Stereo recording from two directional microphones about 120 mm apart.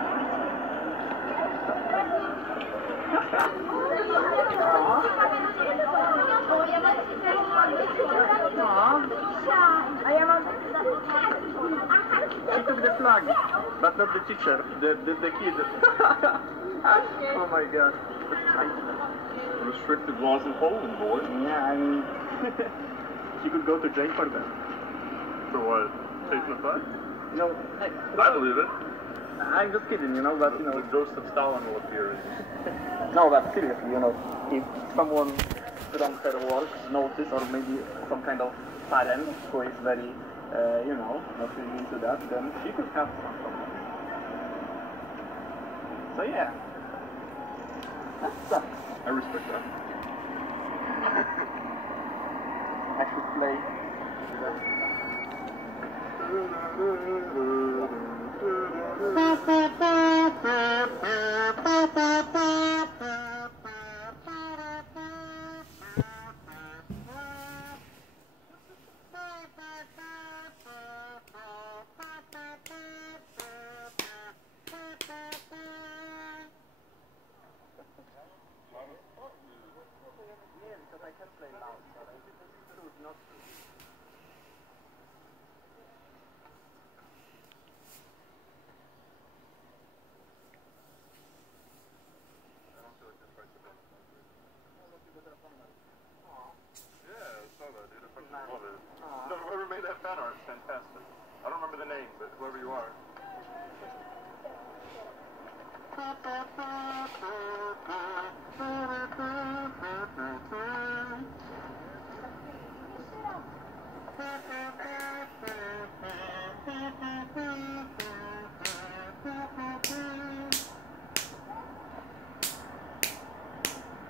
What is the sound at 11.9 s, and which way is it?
Speech, 50° right (ahead or behind).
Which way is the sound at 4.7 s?
45° right (ahead or behind).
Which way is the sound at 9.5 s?
50° right (ahead or behind).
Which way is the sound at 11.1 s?
50° right (ahead or behind).